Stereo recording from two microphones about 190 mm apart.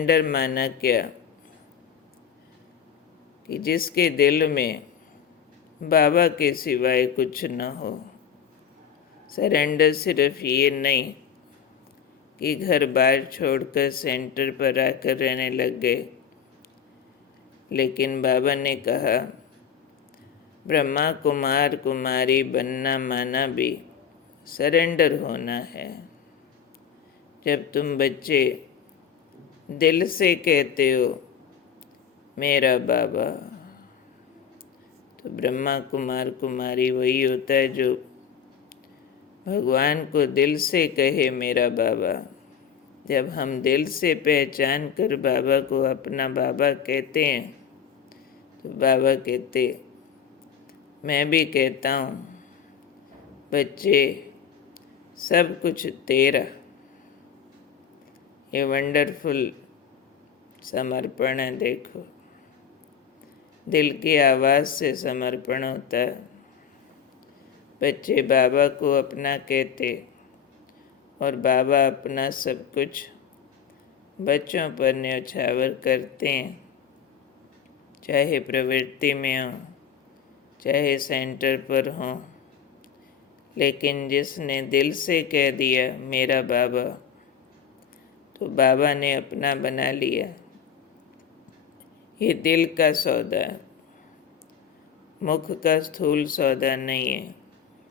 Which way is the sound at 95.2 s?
50° left (ahead or behind).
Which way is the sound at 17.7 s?
50° left (ahead or behind).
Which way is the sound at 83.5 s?
50° left (ahead or behind).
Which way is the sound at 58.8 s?
50° left (ahead or behind).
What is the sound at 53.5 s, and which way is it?
Speech, 50° left (ahead or behind).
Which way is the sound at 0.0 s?
55° left (ahead or behind).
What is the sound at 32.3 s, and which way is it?
Speech, 50° left (ahead or behind).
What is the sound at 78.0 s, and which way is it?
Speech, 50° left (ahead or behind).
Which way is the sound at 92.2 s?
50° left (ahead or behind).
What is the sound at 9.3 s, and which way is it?
Speech, 50° left (ahead or behind).